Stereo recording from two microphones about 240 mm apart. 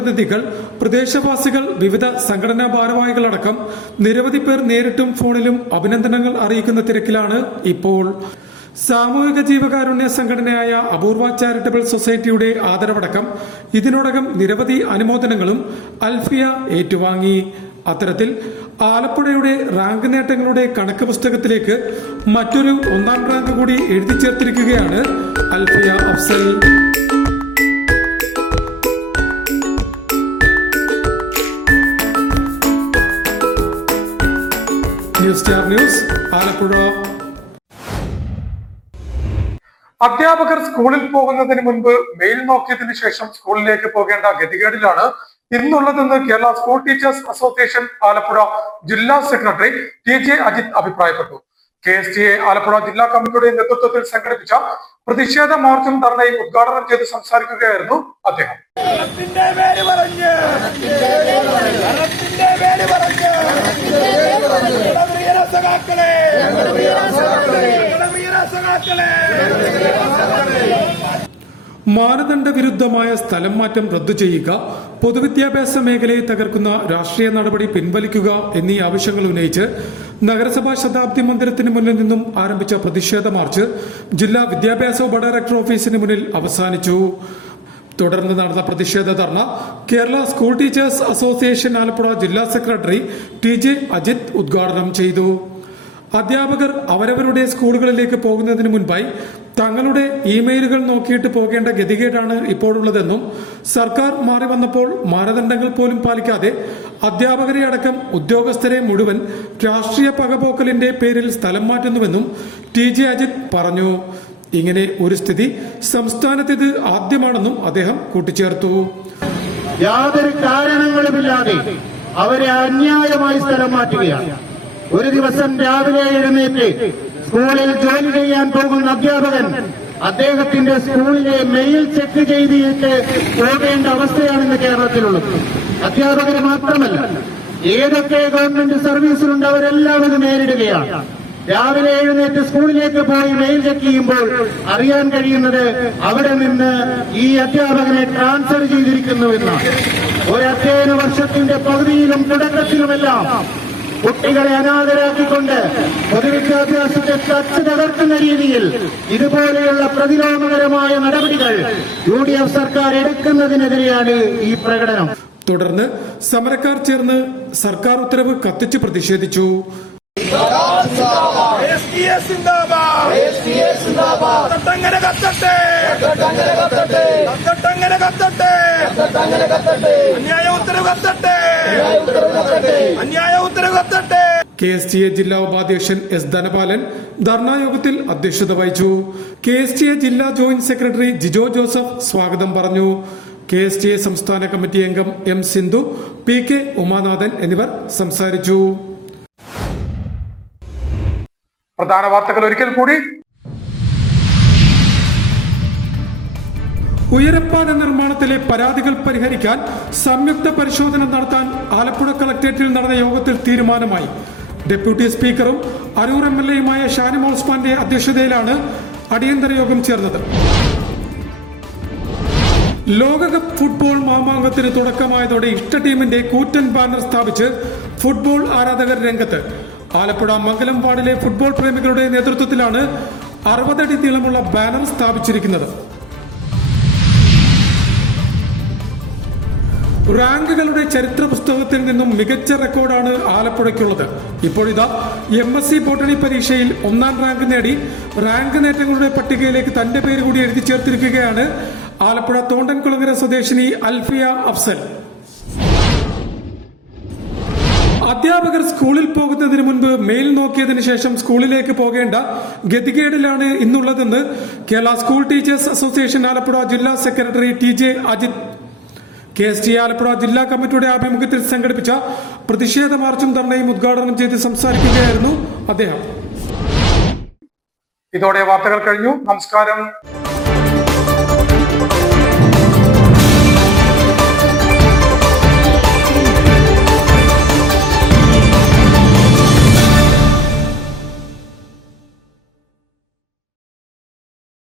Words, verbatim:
പ്രതിനിധികൾ, പ്രദേശവാസികൾ, വിവിധ സംഘടനാ ഭാരവാഹികളടക്കം നിരവധി പേർ നേരിട്ടും ഫോണിലും അഭിനന്ദനങ്ങൾ അറിയിക്കുന്ന തിരക്കിലാണ് ഇപ്പോൾ. സാമൂഹിക ജീവകാരുണ്യ സംഘടനയായ അപൂർവ ചാരിറ്റബിൾ സൊസൈറ്റിയുടെ ആദരവടക്കം ഇതിനോടകം നിരവധി അനുമോദനങ്ങളും അൽഫിയ ഏറ്റുവാങ്ങി. അത്തരത്തിൽ ആലപ്പുഴയുടെ റാങ്ക് നേട്ടങ്ങളുടെ കണക്ക് പുസ്തകത്തിലേക്ക് മറ്റൊരു ഒന്നാം റാങ്ക് കൂടി എഴുതി ചേർത്തിരിക്കുകയാണ് Alfiya Afsal. News star news, Alappuzha. അധ്യാപകർ സ്കൂളിൽ പോകുന്നതിന് മുൻപ് മെയിൽ നോക്കിയതിനു ശേഷം സ്കൂളിലേക്ക് പോകേണ്ട ഗതികേടിലാണ് ഇന്നുള്ളതെന്ന് Kerala school teachers association Alappuzha ജില്ലാ സെക്രട്ടറി ടി ജെ അജിത് അഭിപ്രായപ്പെട്ടു. K S T A Alappuzha ജില്ലാ കമ്മിറ്റിയുടെ നേതൃത്വത്തിൽ സംഘടിപ്പിച്ച പ്രതിഷേധ മാർച്ചും ധർണയും ഉദ്ഘാടനം ചെയ്ത് സംസാരിക്കുകയായിരുന്നു അദ്ദേഹം. മാനദണ്ഡ വിരുദ്ധമായ സ്ഥലം മാറ്റം റദ്ദു ചെയ്യുക, പൊതുവിദ്യാഭ്യാസ മേഖലയെ തകർക്കുന്ന രാഷ്ട്രീയ നടപടി പിൻവലിക്കുക എന്നീ ആവശ്യങ്ങൾ ഉന്നയിച്ച് നഗരസഭാ ശതാബ്ദി മന്ദിരത്തിന് മുന്നിൽ നിന്നും ആരംഭിച്ച പ്രതിഷേധ മാർച്ച് ജില്ലാ വിദ്യാഭ്യാസ ഉപ ഡയറക്ടർ ഓഫീസിന് മുന്നിൽ അവസാനിച്ചു. തുടർന്ന് നടന്ന പ്രതിഷേധ ധർണ Kerala school teachers association Alappuzha ജില്ലാ സെക്രട്ടറി ടി ജെ അജിത് ഉദ്ഘാടനം ചെയ്തു. അധ്യാപകർ അവരവരുടെ സ്കൂളുകളിലേക്ക് പോകുന്നതിന് മുൻപായി തങ്ങളുടെ ഇമെയിലുകൾ നോക്കിയിട്ട് പോകേണ്ട ഗതികേടാണ് ഇപ്പോഴുള്ളതെന്നും സർക്കാർ മാറി വന്നപ്പോൾ മാനദണ്ഡങ്ങൾ പോലും പാലിക്കാതെ അധ്യാപകരെ അടക്കം ഉദ്യോഗസ്ഥരെ മുഴുവൻ രാഷ്ട്രീയ പകപോക്കലിന്റെ പേരിൽ സ്ഥലം മാറ്റുന്നുവെന്നും ടി ജെ അജിത് പറഞ്ഞു. ഇങ്ങനെ ഒരു സ്ഥിതി സംസ്ഥാനത്ത് ഇത് ആദ്യമാണെന്നും അദ്ദേഹം കൂട്ടിച്ചേർത്തു. യാതൊരു കാരണങ്ങളുമില്ലാതെ അവരെ അന്യായമായി സ്ഥലം മാറ്റുകയാണ്. ഒരു ദിവസം രാവിലെ എഴുന്നേറ്റ് സ്കൂളിൽ ജോലി ചെയ്യാൻ പോകുന്ന അധ്യാപകൻ അദ്ദേഹത്തിന്റെ സ്കൂളിലെ മെയിൽ ചെക്ക് ചെയ്തിട്ട് പോകേണ്ട അവസ്ഥയാണ് ഇന്ന് കേരളത്തിലുള്ളത്. അധ്യാപകര് മാത്രമല്ല, ഏതൊക്കെ ഗവൺമെന്റ് സർവീസിലുണ്ട് അവരെല്ലാം ഇത് നേരിടുകയാണ്. രാവിലെ എഴുന്നേറ്റ് സ്കൂളിലേക്ക് പോയി മെയിൽ ചെക്ക് ചെയ്യുമ്പോൾ അറിയാൻ കഴിയുന്നത് അവിടെ നിന്ന് ഈ അധ്യാപകനെ ട്രാൻസ്ഫർ ചെയ്തിരിക്കുന്നുവെന്നാണ്. ഒരു അധ്യയന വർഷത്തിന്റെ പകുതിയിലും തുടക്കത്തിലുമെല്ലാം കുട്ടികളെ അനാഥരാക്കിക്കൊണ്ട് പൊതുവിദ്യാഭ്യാസത്തെ തച്ച് തകർക്കുന്ന രീതിയിൽ ഇതുപോലെയുള്ള പ്രതിലോമകരമായ നടപടികൾ യു ഡി എഫ് സർക്കാർ എടുക്കുന്നതിനെതിരെയാണ് ഈ പ്രകടനം. തുടർന്ന് സമരക്കാർ ചേർന്ന് സർക്കാർ ഉത്തരവ് കത്തിച്ച് പ്രതിഷേധിച്ചു. കെ എസ് ടി എ ജില്ലാ ഉപാധ്യക്ഷൻ എസ് ധനപാലൻ ധർണായോഗത്തിൽ അധ്യക്ഷത വഹിച്ചു. കെ എസ് ടി എ ജില്ലാ ജോയിന്റ് സെക്രട്ടറി ജിജോ ജോസഫ് സ്വാഗതം പറഞ്ഞു. കെ എസ് ടി എ സംസ്ഥാന കമ്മിറ്റി അംഗം M Sindhu, P K Umanathan എന്നിവർ സംസാരിച്ചു. പ്രധാന വാർത്തകൾ ഒരിക്കൽ കൂടി. ഉയരപ്പാത നിർമ്മാണത്തിലെ പരാതികൾ പരിഹരിക്കാൻ സംയുക്ത പരിശോധന നടത്താൻ ആലപ്പുഴ കളക്ടറേറ്റിൽ നടന്ന യോഗത്തിൽ തീരുമാനമായി. ഡെപ്യൂട്ടി സ്പീക്കറും അരൂർ എം എൽ എയുമായ ഷാനിമോൾ ഉസ്മാന്റെ അധ്യക്ഷതയിലാണ് അടിയന്തര യോഗം ചേർന്നത്. ലോകകപ്പ് ഫുട്ബോൾ മാമാങ്കത്തിന് തുടക്കമായതോടെ ഇഷ്ട ടീമിന്റെ കൂറ്റൻ ബാനർ സ്ഥാപിച്ച് ഫുട്ബോൾ ആരാധകർ രംഗത്ത്. ആലപ്പുഴ മംഗലം വാർഡിലെ ഫുട്ബോൾ പ്രേമികളുടെ നേതൃത്വത്തിലാണ് അറുപതടി നീളമുള്ള ബാനർ സ്ഥാപിച്ചിരിക്കുന്നത്. റാങ്കുകളുടെ ചരിത്ര പുസ്തകത്തിൽ നിന്നും മികച്ച റെക്കോർഡാണ് ആലപ്പുഴയ്ക്കുള്ളത്. ഇപ്പോഴിതാ എം എസ് സി ബോട്ടണി പരീക്ഷയിൽ ഒന്നാം റാങ്ക് നേടി റാങ്ക് നേട്ടങ്ങളുടെ പട്ടികയിലേക്ക് തന്റെ പേര് കൂടി എഴുതി ചേർത്തിരിക്കുകയാണ് ആലപ്പുഴ തോണ്ടൻകുളങ്ങര സ്വദേശിനി അൽഫിയ അഫ്സൽ. അധ്യാപകർ സ്കൂളിൽ പോകുന്നതിന് മുൻപ് മെയിൽ നോക്കിയതിനു ശേഷം സ്കൂളിലേക്ക് പോകേണ്ട ഗതികേടിലാണ് ഇന്നുള്ളതെന്ന് Kerala school teachers association Alappuzha ജില്ലാ secretary T J Ajith. K S T Alappuzha ജില്ലാ കമ്മിറ്റിയുടെ ആഭിമുഖ്യത്തിൽ സംഘടിപ്പിച്ച പ്രതിഷേധ മാർച്ചും ധർണയും ഉദ്ഘാടനം ചെയ്ത് സംസാരിക്കുകയായിരുന്നു അദ്ദേഹം. ഇതോടെ വാർത്തകൾ കഴിഞ്ഞു. നമസ്കാരം.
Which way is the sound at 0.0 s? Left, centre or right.
Right.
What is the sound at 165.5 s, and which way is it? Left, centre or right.
Speech, right.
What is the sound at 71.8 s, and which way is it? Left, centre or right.
A man's voice, right.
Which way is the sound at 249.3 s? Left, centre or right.
Right.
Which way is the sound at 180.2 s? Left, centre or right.
Centre.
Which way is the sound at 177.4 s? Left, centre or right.
Centre.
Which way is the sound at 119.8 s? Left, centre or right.
Centre.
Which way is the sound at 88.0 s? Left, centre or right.
Right.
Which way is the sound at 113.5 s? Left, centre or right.
Right.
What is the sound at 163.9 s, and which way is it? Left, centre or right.
A man's voice, centre.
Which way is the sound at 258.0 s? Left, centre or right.
Right.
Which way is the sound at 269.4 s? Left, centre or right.
Right.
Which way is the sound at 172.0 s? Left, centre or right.
Centre.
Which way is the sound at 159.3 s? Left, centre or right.
Centre.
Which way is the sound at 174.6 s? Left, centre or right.
Centre.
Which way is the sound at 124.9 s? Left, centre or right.
Centre.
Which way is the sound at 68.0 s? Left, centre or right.
Left.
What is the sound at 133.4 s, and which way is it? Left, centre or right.
A man's voice, centre.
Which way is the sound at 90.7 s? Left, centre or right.
Right.